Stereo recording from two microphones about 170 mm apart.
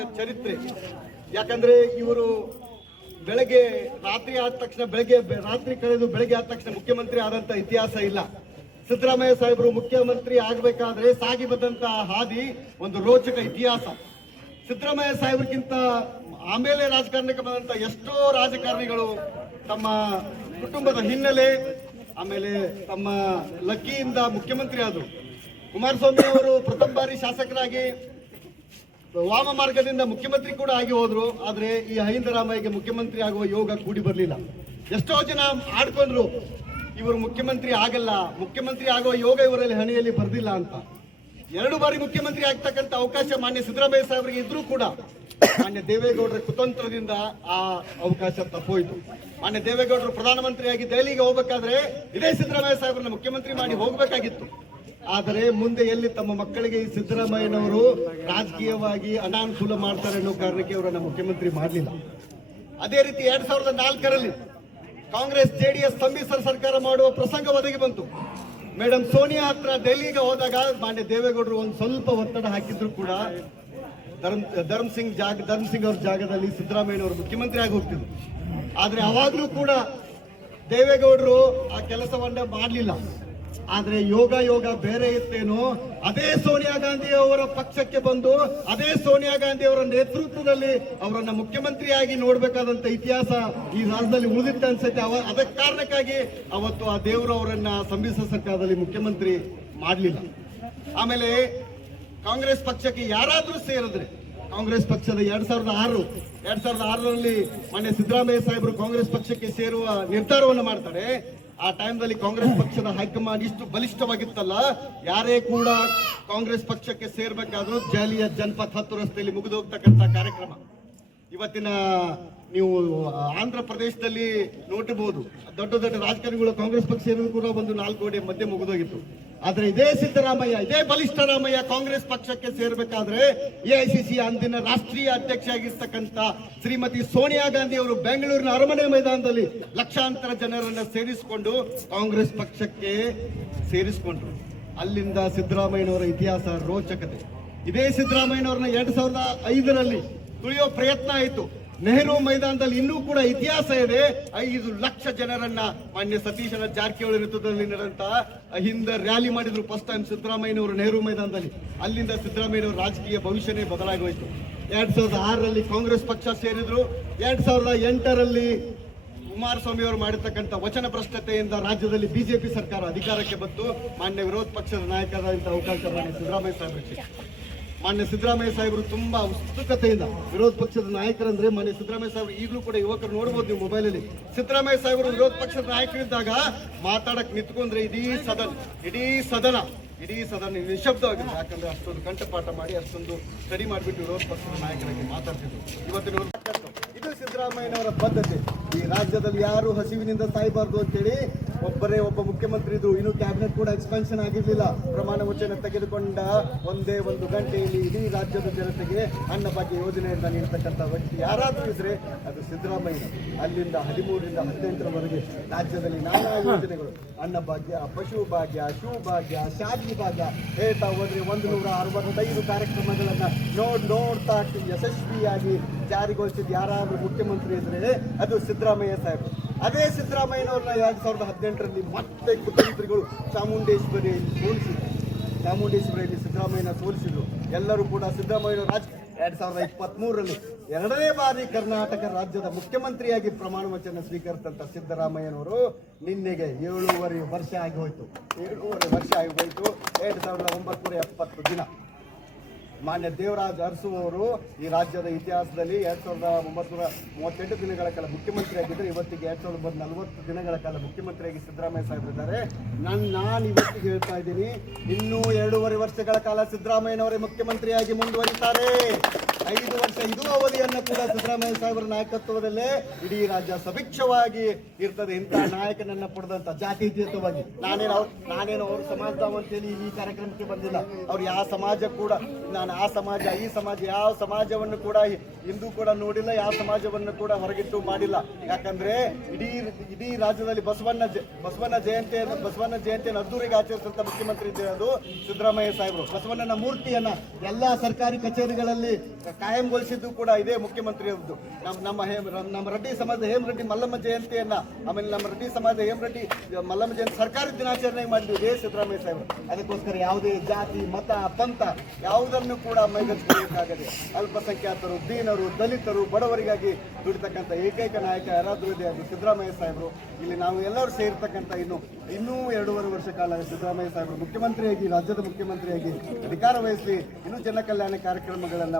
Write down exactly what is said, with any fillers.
ಚರಿತ್ರೆ. ಯಾಕಂದ್ರೆ ಇವರು ಬೆಳಗ್ಗೆ ರಾತ್ರಿ ಆದ ತಕ್ಷಣ ಬೆಳಗ್ಗೆ ರಾತ್ರಿ ಕಳೆದು ಬೆಳಗ್ಗೆ ಆದ ತಕ್ಷಣ ಮುಖ್ಯಮಂತ್ರಿ ಆದಂತ ಇತಿಹಾಸ ಇಲ್ಲ. ಸಿದ್ದರಾಮಯ್ಯ ಸಾಹೇಬರು ಮುಖ್ಯಮಂತ್ರಿ ಆಗಬೇಕಾದ್ರೆ ಸಾಗಿ ಬಂದಂತ ಹಾದಿ ಒಂದು ರೋಚಕ ಇತಿಹಾಸ. ಸಿದ್ದರಾಮಯ್ಯ ಸಾಹೇಬ್ರಿಗಿಂತ ಆಮೇಲೆ ರಾಜಕಾರಣಕ್ಕೆ ಬಂದಂತ ಎಷ್ಟೋ ರಾಜಕಾರಣಿಗಳು ತಮ್ಮ ಕುಟುಂಬದ ಹಿನ್ನೆಲೆ ಆಮೇಲೆ ತಮ್ಮ ಲಕ್ಕಿಯಿಂದ ಮುಖ್ಯಮಂತ್ರಿ ಆದರು. ಕುಮಾರಸ್ವಾಮಿ ಅವರು ಪ್ರಥಮ ಬಾರಿ ಶಾಸಕರಾಗಿ ವಾಮ ಮಾರ್ಗದಿಂದ ಮುಖ್ಯಮಂತ್ರಿ ಕೂಡ ಆಗಿ ಹೋದ್ರು. ಆದ್ರೆ ಈ ಅಹಿಂದರಾಮಯ್ಯಗೆ ಮುಖ್ಯಮಂತ್ರಿ ಆಗುವ ಯೋಗ ಕೂಡಿ ಬರಲಿಲ್ಲ. ಎಷ್ಟೋ ಜನ ಆಡ್ಕೊಂಡ್ರು ಇವರು ಮುಖ್ಯಮಂತ್ರಿ ಆಗಲ್ಲ, ಮುಖ್ಯಮಂತ್ರಿ ಆಗುವ ಯೋಗ ಇವರಲ್ಲಿ ಹಣಿಯಲ್ಲಿ ಬರ್ದಿಲ್ಲ ಅಂತ. ಎರಡು ಬಾರಿ ಮುಖ್ಯಮಂತ್ರಿ ಆಗ್ತಕ್ಕಂಥ ಅವಕಾಶ ಮಾನ್ಯ ಸಿದ್ದರಾಮಯ್ಯ ಸಾಹೇಬರಿಗೆ ಇದ್ರೂ ಕೂಡ ಮಾನ್ಯ ದೇವೇಗೌಡರ ಕುತಂತ್ರದಿಂದ ಆ ಅವಕಾಶ ತಪ್ಪೋಯ್ತು. ಮಾನ್ಯ ದೇವೇಗೌಡರು ಪ್ರಧಾನಮಂತ್ರಿಯಾಗಿ ದೆಹಲಿಗೆ ಹೋಗ್ಬೇಕಾದ್ರೆ ಇದೇ ಸಿದ್ದರಾಮಯ್ಯ ಸಾಹೇಬ್ರನ್ನ ಮುಖ್ಯಮಂತ್ರಿ ಮಾಡಿ ಹೋಗ್ಬೇಕಾಗಿತ್ತು. ಆದರೆ ಮುಂದೆ ಎಲ್ಲಿ ತಮ್ಮ ಮಕ್ಕಳಿಗೆ ಈ ಸಿದ್ದರಾಮಯ್ಯನವರು ರಾಜಕೀಯವಾಗಿ ಅನಾನುಕೂಲ ಮಾಡ್ತಾರೆ ಅನ್ನೋ ಕಾರಣಕ್ಕೆ ಅವರನ್ನ ಮುಖ್ಯಮಂತ್ರಿ ಮಾಡಲಿಲ್ಲ. ಅದೇ ರೀತಿ ಎರಡ್ ಸಾವಿರದ ನಾಲ್ಕರಲ್ಲಿ ಕಾಂಗ್ರೆಸ್ ಜೆಡಿಎಸ್ ಸಮ್ಮಿಶ್ರ ಸರ್ಕಾರ ಮಾಡುವ ಪ್ರಸಂಗ ಒದಗಿ ಬಂತು. ಮೇಡಮ್ ಸೋನಿಯಾ ಹತ್ರ ಡೆಲ್ಲಿಗೆ ಹೋದಾಗ ಮಾನ್ಯ ದೇವೇಗೌಡರು ಒಂದು ಸ್ವಲ್ಪ ಒತ್ತಡ ಹಾಕಿದ್ರು ಕೂಡ ಧರ್ಮ್ ಧರ್ಮ್ ಸಿಂಗ್ ಜಾಗ ಧರ್ಮ್ ಸಿಂಗ್ ಅವ್ರ ಜಾಗದಲ್ಲಿ ಸಿದ್ದರಾಮಯ್ಯನವರು ಮುಖ್ಯಮಂತ್ರಿ ಆಗಿ ಹೋಗ್ತಿದ್ರು. ಆದ್ರೆ ಅವಾಗ್ಲೂ ಕೂಡ ದೇವೇಗೌಡರು ಆ ಕೆಲಸವನ್ನ ಮಾಡಲಿಲ್ಲ. ಆದ್ರೆ ಯೋಗ ಯೋಗ ಬೇರೆ ಇತ್ತೇನೋ, ಅದೇ ಸೋನಿಯಾ ಗಾಂಧಿ ಅವರ ಪಕ್ಷಕ್ಕೆ ಬಂದು ಅದೇ ಸೋನಿಯಾ ಗಾಂಧಿ ಅವರ ನೇತೃತ್ವದಲ್ಲಿ ಅವರನ್ನ ಮುಖ್ಯಮಂತ್ರಿಯಾಗಿ ನೋಡ್ಬೇಕಾದಂತ ಇತಿಹಾಸ ಈ ರಾಜ್ಯದಲ್ಲಿ ಉಳಿದಿತ್ತು ಅನ್ಸುತ್ತೆ. ಅವ ಅದಕ್ಕೆ ಕಾರಣಕ್ಕಾಗಿ ಅವತ್ತು ಆ ದೇವರು ಅವರನ್ನ ಸಮ್ಮಿಶ್ರ ಸರ್ಕಾರದಲ್ಲಿ ಮುಖ್ಯಮಂತ್ರಿ ಮಾಡಲಿಲ್ಲ. ಆಮೇಲೆ ಕಾಂಗ್ರೆಸ್ ಪಕ್ಷಕ್ಕೆ ಯಾರಾದ್ರೂ ಸೇರಿದ್ರೆ ಕಾಂಗ್ರೆಸ್ ಪಕ್ಷದ ಎರಡ್ ಸಾವಿರದ ಆರು ಎರಡ್ ಸಾವಿರದ ಆರರಲ್ಲಿ ಮಾನ್ಯ ಸಿದ್ದರಾಮಯ್ಯ ಸಾಹೇಬರು ಕಾಂಗ್ರೆಸ್ ಪಕ್ಷಕ್ಕೆ ಸೇರುವ ನಿರ್ಧಾರವನ್ನು ಮಾಡ್ತಾರೆ. ಆ ಟೈಮ್ದಲ್ಲಿ ಕಾಂಗ್ರೆಸ್ ಪಕ್ಷದ ಹೈಕಮಾಂಡ್ ಇಷ್ಟು ಬಲಿಷ್ಠವಾಗಿತ್ತಲ್ಲ, ಯಾರೇ ಕೂಡ ಕಾಂಗ್ರೆಸ್ ಪಕ್ಷಕ್ಕೆ ಸೇರ್ಬೇಕಾದ್ರೂ ಜಾಲಿಯ ಜನಪಥ ಹತ್ತು ರಸ್ತೆಯಲ್ಲಿ ಮುಗಿದು ಹೋಗ್ತಕ್ಕಂಥ ಕಾರ್ಯಕ್ರಮ. ಇವತ್ತಿನ ನೀವು ಆಂಧ್ರ ಪ್ರದೇಶದಲ್ಲಿ ನೋಡಬಹುದು, ದೊಡ್ಡ ದೊಡ್ಡ ರಾಜಕಾರಣಿಗಳು ಕಾಂಗ್ರೆಸ್ ಪಕ್ಷ ಸೇರಿದ್ರು ಕೂಡ ಒಂದು ನಾಲ್ಕು ಕೋಟಿ ಮಧ್ಯೆ ಮುಗಿದೋಗಿತ್ತು. ಆದ್ರೆ ಇದೇ ಸಿದ್ದರಾಮಯ್ಯ, ಇದೇ ಬಲಿಷ್ಠ ರಾಮಯ್ಯ ಕಾಂಗ್ರೆಸ್ ಪಕ್ಷಕ್ಕೆ ಸೇರ್ಬೇಕಾದ್ರೆ ಎಐಸಿಸಿ ಅಂದಿನ ರಾಷ್ಟ್ರೀಯ ಅಧ್ಯಕ್ಷ ಆಗಿರ್ತಕ್ಕಂಥ ಶ್ರೀಮತಿ ಸೋನಿಯಾ ಗಾಂಧಿ ಅವರು ಬೆಂಗಳೂರಿನ ಅರಮನೆ ಮೈದಾನದಲ್ಲಿ ಲಕ್ಷಾಂತರ ಜನರನ್ನ ಸೇರಿಸಿಕೊಂಡು ಕಾಂಗ್ರೆಸ್ ಪಕ್ಷಕ್ಕೆ ಸೇರಿಸಿಕೊಂಡ್ರು. ಅಲ್ಲಿಂದ ಸಿದ್ದರಾಮಯ್ಯನವರ ಇತಿಹಾಸ ರೋಚಕತೆ. ಇದೇ ಸಿದ್ದರಾಮಯ್ಯನವ್ರನ್ನ ಎರಡ್ ಸಾವಿರದ ಐದರಲ್ಲಿ ತುಳಿಯೋ ಪ್ರಯತ್ನ ಆಯಿತು. ನೆಹರು ಮೈದಾನದಲ್ಲಿ ಇನ್ನೂ ಕೂಡ ಇತಿಹಾಸ ಇದೆ. ಐದು ಲಕ್ಷ ಜನರನ್ನ ಮಾನ್ಯ ಸತೀಶನ ಜಾರಕಿಹೊಳಿ ನೇತೃತ್ವದಲ್ಲಿ ನಡೆದಂತಹ ಹಿಂದೆ ರ್ಯಾಲಿ ಮಾಡಿದ್ರು ಫಸ್ಟ್ ಟೈಮ್ ಸಿದ್ದರಾಮಯ್ಯನವರು ನೆಹರು ಮೈದಾನದಲ್ಲಿ. ಅಲ್ಲಿಂದ ಸಿದ್ದರಾಮಯ್ಯನವರ ರಾಜಕೀಯ ಭವಿಷ್ಯನೇ ಬದಲಾಗಿ ಹೋಯಿತು. ಎರಡ್ ಸಾವಿರದ ಆರರಲ್ಲಿ ಕಾಂಗ್ರೆಸ್ ಪಕ್ಷ ಸೇರಿದ್ರು. ಎರಡ್ ಸಾವಿರದ ಎಂಟರಲ್ಲಿ ಕುಮಾರಸ್ವಾಮಿ ಅವರು ಮಾಡಿರ್ತಕ್ಕಂಥ ವಚನ ಭ್ರಷ್ಟತೆಯಿಂದ ರಾಜ್ಯದಲ್ಲಿ ಬಿಜೆಪಿ ಸರ್ಕಾರ ಅಧಿಕಾರಕ್ಕೆ ಬಂತು. ಮಾನ್ಯ ವಿರೋಧ ಪಕ್ಷದ ನಾಯಕರಾದಂಥ ಅವಕಾಶ ಮಾನ್ಯ ಸಿದ್ದರಾಮಯ್ಯ ಸಾಹೇಬರಿಗೆ. ಮಾನ್ಯ ಸಿದ್ದರಾಮಯ್ಯ ಸಾಹೇಬರು ತುಂಬಾ ಉತ್ಸುಕತೆಯಿಂದ, ವಿರೋಧ ಪಕ್ಷದ ನಾಯಕರಂದ್ರೆ ಮಾನ್ಯ ಸಿದ್ದರಾಮಯ್ಯ ಸಾಹೇಬರು ಈಗಲೂ ಕೂಡ ಯುವಕರು ನೋಡ್ಬೋದು ನೀವು ಮೊಬೈಲಲ್ಲಿ. ಸಿದ್ದರಾಮಯ್ಯ ಸಾಹೇಬರು ವಿರೋಧ ಪಕ್ಷದ ನಾಯಕರಿದ್ದಾಗ ಮಾತಾಡಕ್ ನಿಂತ್ಕೊಂಡ್ರೆ ಇಡೀ ಸದನ ಇಡೀ ಸದನ ಇಡೀ ಸದನ ನಿಶಬ್ದವಾಗಿರುತ್ತೆ. ಯಾಕಂದ್ರೆ ಅಷ್ಟೊಂದು ಕಂಠಪಾಠ ಮಾಡಿ ಅಷ್ಟೊಂದು ಸ್ಟಡಿ ಮಾಡಿಬಿಟ್ಟು ವಿರೋಧ ಪಕ್ಷದ ನಾಯಕರಾಗಿ ಮಾತಾಡ್ತಿದ್ರು. ಇವತ್ತಿನ ಇದು ಸಿದ್ದರಾಮಯ್ಯನವರ ಪದ್ಧತಿ. ಈ ರಾಜ್ಯದಲ್ಲಿ ಯಾರು ಹಸಿವಿನಿಂದ ಸಾಯಬಾರ್ದು ಅಂತೇಳಿ ಒಬ್ಬರೇ ಒಬ್ಬ ಮುಖ್ಯಮಂತ್ರಿ ಇದ್ರು. ಇನ್ನು ಕ್ಯಾಬಿನೆಟ್ ಕೂಡ ಎಕ್ಸ್ಪಾನ್ಷನ್ ಆಗಿರ್ಲಿಲ್ಲ. ಪ್ರಮಾಣ ವಚನ ತೆಗೆದುಕೊಂಡ ಒಂದೇ ಒಂದು ಗಂಟೆಯಲ್ಲಿ ಇಡೀ ರಾಜ್ಯದ ಜನತೆಗೆ ಅನ್ನಭಾಗ್ಯ ಯೋಜನೆಯಿಂದ ನೀಡತಕ್ಕಂಥ ವ್ಯಕ್ತಿ ಯಾರಾದ್ರೂ ಇದ್ರೆ ಅದು ಸಿದ್ದರಾಮಯ್ಯ. ಅಲ್ಲಿಂದ ಹದಿಮೂರರಿಂದ ಹದಿನೆಂಟರವರೆಗೆ ರಾಜ್ಯದಲ್ಲಿ ನಾನಾ ಯೋಜನೆಗಳು, ಅನ್ನಭಾಗ್ಯ, ಪಶು ಭಾಗ್ಯ, ಶಿವಭಾಗ್ಯ, ಶಾದಿ ಭಾಗ್ಯ ಹೇಳ್ತಾ ಹೋದ್ರೆ ಒಂದು ನೂರ ಅರವತ್ತೈದು ಕಾರ್ಯಕ್ರಮಗಳನ್ನ ನೋಡ್ ನೋಡ್ತಾ ಯಶಸ್ವಿಯಾಗಿ ಜಾರಿಗೊಳಿಸಿದ ಯಾರಾದ್ರೂ ಮುಖ್ಯಮಂತ್ರಿ ಇದ್ರೆ ಅದು ಸಿದ್ದರಾಮಯ್ಯ ಸಾಹೇಬರು. ಅದೇ ಸಿದ್ದರಾಮಯ್ಯನವ್ರನ್ನ ಎರಡ್ ಸಾವಿರದ ಹದಿನೆಂಟರಲ್ಲಿ ಮತ್ತೆ ಮುಖ್ಯಮಂತ್ರಿಗಳು ಚಾಮುಂಡೇಶ್ವರಿಯಲ್ಲಿ ಸೋಲಿಸಿದ್ರು. ಚಾಮುಂಡೇಶ್ವರಿಯಲ್ಲಿ ಸಿದ್ದರಾಮಯ್ಯನ ಸೋಲಿಸಿದ್ರು. ಎಲ್ಲರೂ ಕೂಡ ಸಿದ್ದರಾಮಯ್ಯ ರಾಜ ಎರಡ್ ಸಾವಿರದ ಇಪ್ಪತ್ತ್ ಮೂರರಲ್ಲಿ ಎರಡನೇ ಬಾರಿ ಕರ್ನಾಟಕ ರಾಜ್ಯದ ಮುಖ್ಯಮಂತ್ರಿಯಾಗಿ ಪ್ರಮಾಣ ವಚನ ಸ್ವೀಕರಿಸಿದಂತ ಸಿದ್ದರಾಮಯ್ಯನವರು ನಿನ್ನೆಗೆ ಏಳೂವರೆ ವರ್ಷ ಆಗಿ ಹೋಯ್ತು. ಏಳೂವರೆ ವರ್ಷ ಆಗಿ ಹೋಯ್ತು. ಎರಡ್ ಸಾವಿರದ ಒಂಬತ್ತು ನೂರ ಎಪ್ಪತ್ತು ದಿನ. ಮಾನ್ಯ ದೇವರಾಜ್ ಅರಸು ಅವರು ಈ ರಾಜ್ಯದ ಇತಿಹಾಸದಲ್ಲಿ ಎರಡ್ ಸಾವಿರದ ಒಂಬತ್ತು ನೂರ ಮೂವತ್ತೆಂಟು ದಿನಗಳ ಕಾಲ ಮುಖ್ಯಮಂತ್ರಿ ಆಗಿದ್ದರೆ ಇವತ್ತಿಗೆ ಎರಡ್ ಸಾವಿರದ ಒಂಬತ್ತು ನಲವತ್ತು ದಿನಗಳ ಕಾಲ ಮುಖ್ಯಮಂತ್ರಿಯಾಗಿ ಸಿದ್ದರಾಮಯ್ಯ ಸಾಹೇಬರಿದ್ದಾರೆ. ನಾನು ನಾನು ಇವತ್ತಿಗೆ ಹೇಳ್ತಾ ಇದ್ದೀನಿ, ಇನ್ನೂ ಎರಡೂವರೆ ವರ್ಷಗಳ ಕಾಲ ಸಿದ್ದರಾಮಯ್ಯನವರೇ ಮುಖ್ಯಮಂತ್ರಿಯಾಗಿ ಮುಂದುವರಿತಾರೆ. ಐದು ವರ್ಷ ಇದು ಅವಧಿಯನ್ನು ಕೂಡ ಸಿದ್ದರಾಮಯ್ಯ ಸಾಹೇಬರ ನಾಯಕತ್ವದಲ್ಲೇ ಇಡೀ ರಾಜ್ಯ ಸಭಿಕ್ಷವಾಗಿ ಇರ್ತದೆ. ಇಂಥ ನಾಯಕನನ್ನ ಪಡೆದಂತ ಜಾತೀಯತೆಯುತವಾಗಿ ನಾನೇನು ಅವ್ರು ನಾನೇನು ಅವ್ರ ಸಮಾಜದವ ಅಂತೇಳಿ ಈ ಕಾರ್ಯಕ್ರಮಕ್ಕೆ ಬಂದಿಲ್ಲ. ಅವ್ರು ಯಾವ ಸಮಾಜ ಕೂಡ, ನಾನು ಆ ಸಮಾಜ ಈ ಸಮಾಜ ಯಾವ ಸಮಾಜವನ್ನು ಕೂಡ ಹಿಂದೂ ಕೂಡ ನೋಡಿಲ್ಲ, ಯಾವ ಸಮಾಜವನ್ನು ಕೂಡ ಹೊರಗಿಟ್ಟು ಮಾಡಿಲ್ಲ. ಯಾಕಂದ್ರೆ ಇಡೀ ಇಡೀ ರಾಜ್ಯದಲ್ಲಿ ಬಸವಣ್ಣ ಬಸವಣ್ಣ ಜಯಂತಿಯನ್ನು ಬಸವಣ್ಣ ಜಯಂತಿಯನ್ನು ಅದ್ದೂರಿಗೆ ಆಚರಿಸಿದಂತ ಮುಖ್ಯಮಂತ್ರಿ ಇದ್ದಾರೆ ಅದು ಸಿದ್ದರಾಮಯ್ಯ ಸಾಹೇಬರು. ಬಸವಣ್ಣನ ಮೂರ್ತಿಯನ್ನ ಎಲ್ಲಾ ಸರ್ಕಾರಿ ಕಚೇರಿಗಳಲ್ಲಿ ಕಾಯಂಗೊಳಿಸಿದ್ದು ಕೂಡ ಇದೇ ಮುಖ್ಯಮಂತ್ರಿ ಅವರದ್ದು. ನಮ್ಮ ನಮ್ಮ ಹೇಮ್ ನಮ್ಮ ರೆಡ್ಡಿ ಸಮಾಜದ ಹೇಮರೆಡ್ಡಿ ಮಲ್ಲಮ್ಮ ಜಯಂತಿಯನ್ನ, ಆಮೇಲೆ ನಮ್ಮ ರೆಡ್ಡಿ ಸಮಾಜದ ಹೇಮರೆಡ್ಡಿ ಮಲ್ಲಮ್ಮ ಜಯಂತಿ ಸರ್ಕಾರಿ ದಿನಾಚರಣೆ ಮಾಡಿದ್ವಿ ಇದೇ ಸಿದ್ದರಾಮಯ್ಯ ಸಾಹೇಬರು. ಅದಕ್ಕೋಸ್ಕರ ಯಾವುದೇ ಜಾತಿ, ಮತ, ಪಂಥ ಯಾವುದನ್ನು ಕೂಡ ಮೈಗಚ್ಚಬೇಕಾಗದೆ ಅಲ್ಪಸಂಖ್ಯಾತರು, ದೀನರು, ದಲಿತರು, ಬಡವರಿಗಾಗಿ ದುಡಿತಕ್ಕಂಥ ಏಕೈಕ ನಾಯಕ ಯಾರಾದ್ರೂ ಇದೆ ಅದು ಸಿದ್ದರಾಮಯ್ಯ ಸಾಹೇಬರು. ಇಲ್ಲಿ ನಾವು ಎಲ್ಲರೂ ಸೇರ್ತಕ್ಕಂಥ ಇನ್ನು ಇನ್ನೂ ಎರಡೂವರೆ ವರ್ಷ ಕಾಲ ಸಿದ್ದರಾಮಯ್ಯ ಸಾಹೇಬರು ಮುಖ್ಯಮಂತ್ರಿಯಾಗಿ, ರಾಜ್ಯದ ಮುಖ್ಯಮಂತ್ರಿಯಾಗಿ ಅಧಿಕಾರ ವಹಿಸಿ ಇನ್ನೂ ಜನ ಕಲ್ಯಾಣ ಕಾರ್ಯಕ್ರಮಗಳನ್ನು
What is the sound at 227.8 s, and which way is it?
A man's voice, 15° left (ahead or behind).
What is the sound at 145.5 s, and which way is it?
A man's voice, 5° left (ahead or behind).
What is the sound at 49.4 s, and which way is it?
A man's voice, 10° left (ahead or behind).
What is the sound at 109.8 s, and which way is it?
A man's voice, 10° left (ahead or behind).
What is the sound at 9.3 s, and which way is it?
A man's voice, 15° right (ahead or behind).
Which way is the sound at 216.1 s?
25° right (ahead or behind).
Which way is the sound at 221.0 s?
65° left (ahead or behind).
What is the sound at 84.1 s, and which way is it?
A man's voice, centre (ahead or behind).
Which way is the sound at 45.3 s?
10° left (ahead or behind).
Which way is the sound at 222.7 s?
60° left (ahead or behind).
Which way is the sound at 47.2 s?
10° left (ahead or behind).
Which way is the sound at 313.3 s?
5° right (ahead or behind).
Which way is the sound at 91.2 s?
10° left (ahead or behind).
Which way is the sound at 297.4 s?
5° left (ahead or behind).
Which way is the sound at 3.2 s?
5° left (ahead or behind).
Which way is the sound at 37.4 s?
10° left (ahead or behind).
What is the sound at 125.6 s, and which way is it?
A man's voice, 5° left (ahead or behind).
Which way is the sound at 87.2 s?
10° left (ahead or behind).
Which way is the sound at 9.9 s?
10° left (ahead or behind).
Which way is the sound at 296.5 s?
20° left (ahead or behind).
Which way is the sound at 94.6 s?
5° left (ahead or behind).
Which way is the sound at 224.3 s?
15° left (ahead or behind).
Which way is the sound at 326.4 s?
15° left (ahead or behind).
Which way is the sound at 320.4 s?
15° left (ahead or behind).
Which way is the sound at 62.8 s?
20° left (ahead or behind).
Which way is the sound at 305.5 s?
10° left (ahead or behind).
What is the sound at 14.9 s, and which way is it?
A man's voice, 10° left (ahead or behind).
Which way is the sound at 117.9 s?
5° left (ahead or behind).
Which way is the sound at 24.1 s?
10° left (ahead or behind).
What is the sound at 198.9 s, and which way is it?
Speech, 15° left (ahead or behind).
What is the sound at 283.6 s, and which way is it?
A man's voice, 15° left (ahead or behind).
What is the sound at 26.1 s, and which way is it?
A man's voice, 10° left (ahead or behind).